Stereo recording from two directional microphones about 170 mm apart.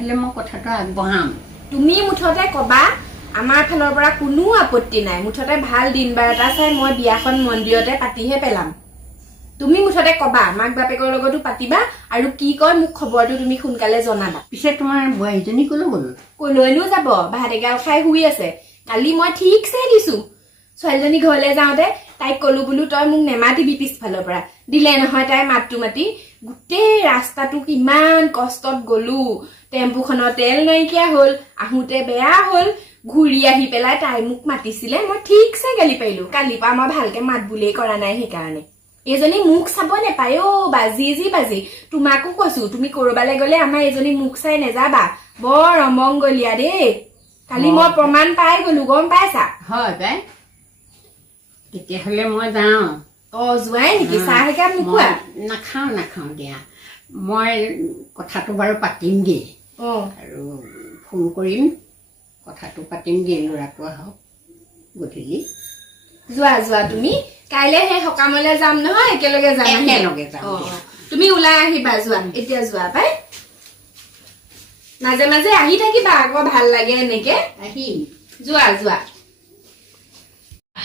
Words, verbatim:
হলে মই কথাটো আগবঢ়াম তুমি মুঠতে কবা আমাৰ ফালৰ পৰা কোনো আপত্তি নাই মুঠতে ভাল দিন বাৰ এটা চাই মই বিয়াখন মন্দিৰতে পাতিহে পেলাম তুমি মুঠতে কবা মাক বাপেকৰ লগতো পাতিবা আৰু কি কয় মোক খবৰটো তুমি সোনকালে জনাবা পিছে তোমাৰ বয়জনী কলৈ গ'ল কলৈনো যাব ভাতেগাল খাই শুই আছে কালি মই ঠিকছে দিছো ছোৱালীজনী ঘৰলে যাওঁতে তাইক কলো বুলু তই মোক নেমাতিবি পিছফালৰ পৰা দিলে নহয় তাই মাতটো মাতি গোটেই ৰাস্তাটো কিমান কষ্টত গলো টেম্পুখনৰ তেল নাইকিয়া হ'ল আহুতে বেয়া হ'ল ঘুৰি আহি পেলাই তাই মোক মাতিছিলে মই ঠিকছে গালি পাইলো কালি পা মই ভালকে মাত বুলেই কৰা নাই সেইকাৰণে এজনী মুখ চাব নেপায় অ বাজি জি বাজি তোমাকো কৈছো তুমি কৰবালে গলে আমাৰ এজনী মুখ চাই নেযাবা বৰ অমংগলীয়া দেই কালি মই প্ৰমাণ পাই গলো গম পাইছা হয় বাই তেতিয়াহ'লে মই যাওঁ অ যোৱাই নেকি চাহ একাপ নোখোৱা নাখাওঁ নাখাওঁ দিয়া মই কথাটো বাৰু পাতিম দেই অ আৰু ফোন কৰিম কথাটো পাতিম দেই ল'ৰাটো আহক গধূলি যোৱা যোৱা তুমি কাইলে হে সকামলে যাম নহয় একেলগে যাম একেলগে যাম তুমি ওলাই আহিবা যোৱা এতিয়া যোৱা পাই মাজে মাজে আহি থাকিবা আকৌ ভাল লাগে এনেকে আহিম যোৱা যোৱা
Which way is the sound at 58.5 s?
5° right (ahead or behind).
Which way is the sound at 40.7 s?
10° left (ahead or behind).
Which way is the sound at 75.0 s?
25° left (ahead or behind).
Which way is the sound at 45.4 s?
10° left (ahead or behind).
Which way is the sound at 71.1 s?
20° left (ahead or behind).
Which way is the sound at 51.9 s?
10° right (ahead or behind).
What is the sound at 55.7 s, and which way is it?
Speech, 5° right (ahead or behind).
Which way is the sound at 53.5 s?
15° left (ahead or behind).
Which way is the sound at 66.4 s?
10° left (ahead or behind).